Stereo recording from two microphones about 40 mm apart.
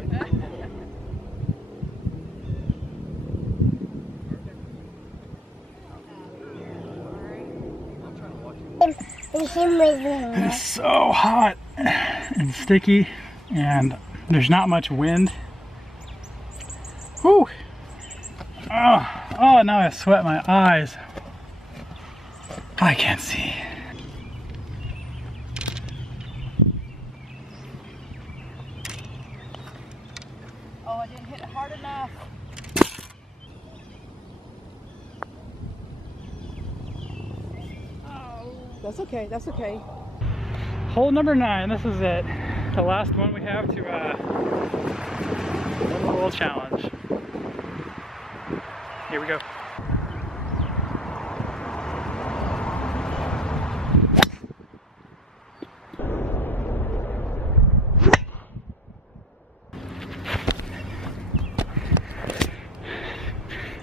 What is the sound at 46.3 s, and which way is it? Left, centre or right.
Wind, centre.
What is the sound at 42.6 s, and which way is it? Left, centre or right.
Speech, centre.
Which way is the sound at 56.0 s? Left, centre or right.
Left.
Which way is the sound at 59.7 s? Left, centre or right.
Centre.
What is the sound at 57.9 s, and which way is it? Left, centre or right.
Chop, right.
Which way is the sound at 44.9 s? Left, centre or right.
Centre.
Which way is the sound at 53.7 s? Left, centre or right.
Centre.